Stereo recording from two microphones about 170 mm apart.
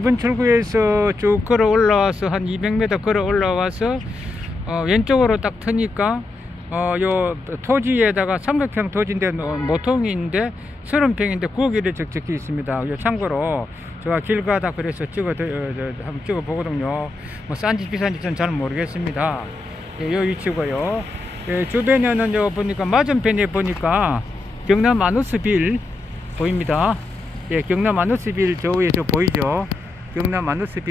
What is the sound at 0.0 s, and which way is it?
Speech, 15° right (ahead or behind).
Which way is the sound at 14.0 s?
10° right (ahead or behind).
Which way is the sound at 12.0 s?
15° right (ahead or behind).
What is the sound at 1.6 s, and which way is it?
Speech, centre (ahead or behind).